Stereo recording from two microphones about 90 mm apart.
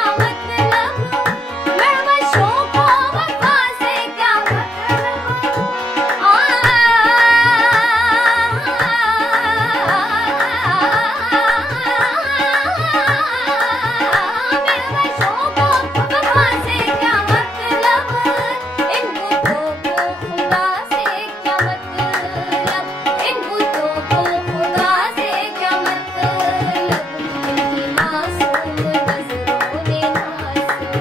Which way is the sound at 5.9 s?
Centre (ahead or behind).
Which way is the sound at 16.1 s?
Centre (ahead or behind).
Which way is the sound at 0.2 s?
Centre (ahead or behind).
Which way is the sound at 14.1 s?
Centre (ahead or behind).